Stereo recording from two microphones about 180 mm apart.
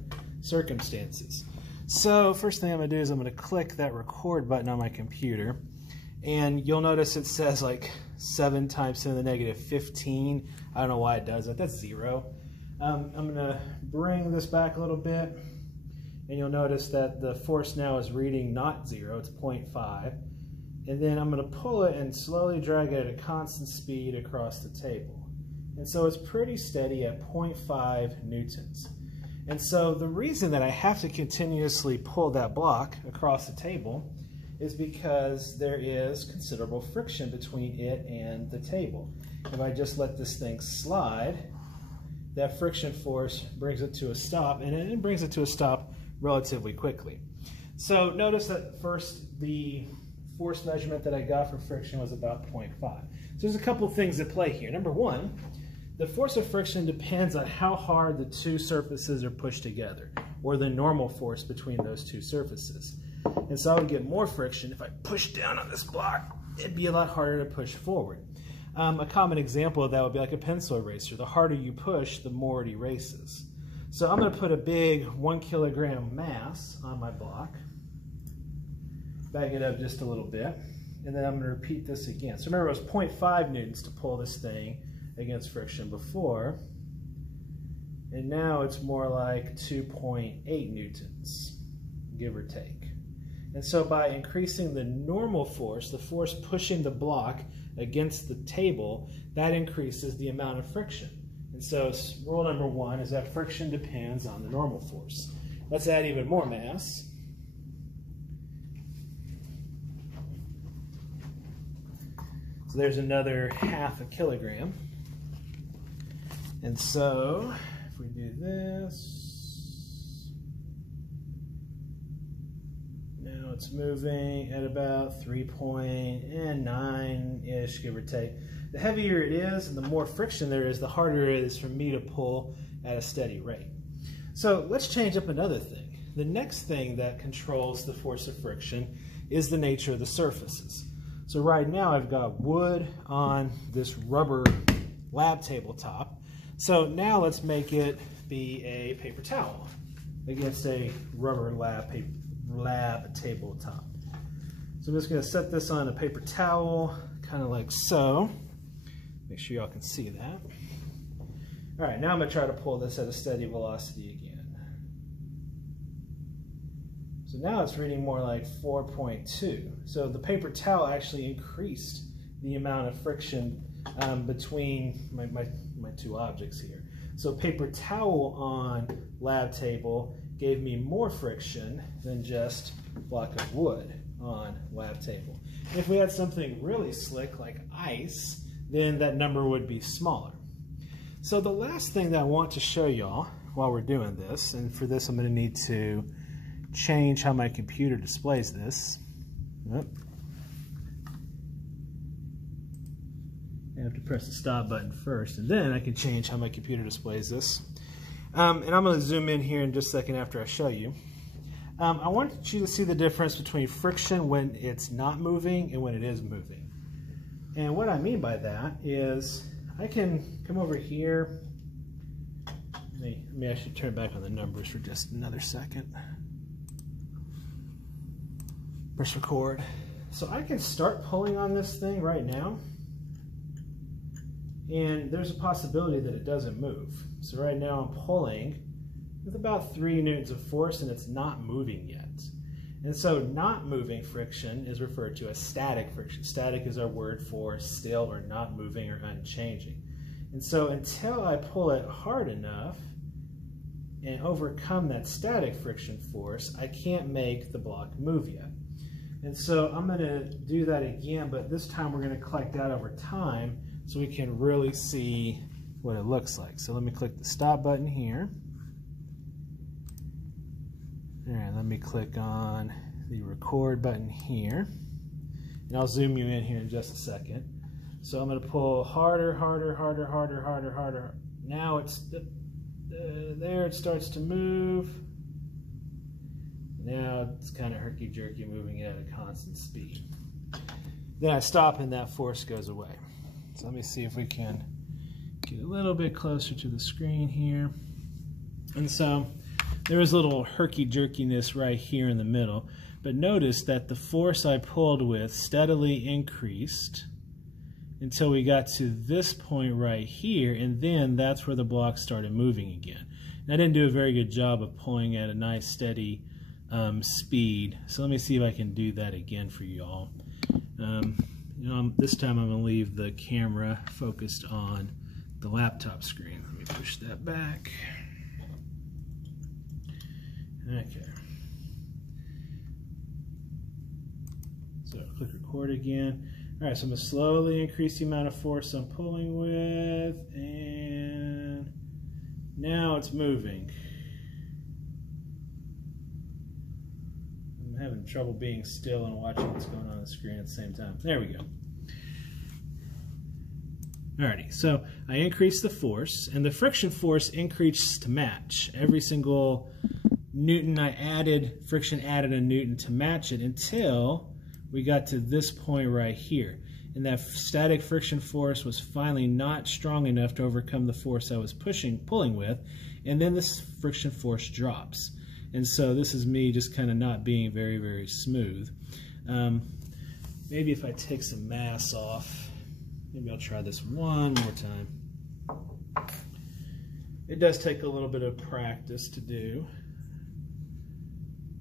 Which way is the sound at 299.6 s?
40° left (ahead or behind).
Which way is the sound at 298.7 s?
40° left (ahead or behind).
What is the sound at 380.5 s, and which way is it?
Speech, 50° left (ahead or behind).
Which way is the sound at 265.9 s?
20° left (ahead or behind).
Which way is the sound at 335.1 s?
45° left (ahead or behind).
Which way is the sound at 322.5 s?
45° left (ahead or behind).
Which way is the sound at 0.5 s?
30° left (ahead or behind).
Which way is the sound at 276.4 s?
30° left (ahead or behind).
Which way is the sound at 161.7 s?
25° left (ahead or behind).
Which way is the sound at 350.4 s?
45° left (ahead or behind).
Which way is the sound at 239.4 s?
30° left (ahead or behind).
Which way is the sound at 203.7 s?
Centre (ahead or behind).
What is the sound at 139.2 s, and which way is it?
Speech, 40° left (ahead or behind).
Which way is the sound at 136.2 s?
40° left (ahead or behind).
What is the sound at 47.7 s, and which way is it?
Speech, 45° left (ahead or behind).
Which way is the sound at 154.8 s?
20° left (ahead or behind).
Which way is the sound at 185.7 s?
45° left (ahead or behind).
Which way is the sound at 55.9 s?
30° left (ahead or behind).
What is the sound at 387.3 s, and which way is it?
Speech, 50° left (ahead or behind).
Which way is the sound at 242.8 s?
30° left (ahead or behind).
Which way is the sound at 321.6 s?
40° left (ahead or behind).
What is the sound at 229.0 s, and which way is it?
Speech, 30° left (ahead or behind).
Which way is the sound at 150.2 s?
25° left (ahead or behind).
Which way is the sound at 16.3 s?
25° left (ahead or behind).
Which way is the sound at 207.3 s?
25° left (ahead or behind).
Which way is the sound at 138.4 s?
50° left (ahead or behind).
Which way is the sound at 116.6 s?
25° left (ahead or behind).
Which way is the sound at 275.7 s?
30° left (ahead or behind).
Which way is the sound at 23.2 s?
30° left (ahead or behind).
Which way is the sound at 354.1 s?
45° left (ahead or behind).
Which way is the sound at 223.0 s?
30° left (ahead or behind).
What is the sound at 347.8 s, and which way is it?
Speech, 50° left (ahead or behind).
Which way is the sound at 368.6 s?
35° left (ahead or behind).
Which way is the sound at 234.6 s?
25° left (ahead or behind).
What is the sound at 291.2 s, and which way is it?
A man's voice, 35° left (ahead or behind).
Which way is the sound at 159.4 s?
5° left (ahead or behind).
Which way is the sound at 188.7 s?
35° left (ahead or behind).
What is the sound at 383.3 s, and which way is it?
A man's voice, 40° left (ahead or behind).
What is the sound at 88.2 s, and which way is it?
Speech, 20° left (ahead or behind).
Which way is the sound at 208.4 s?
10° left (ahead or behind).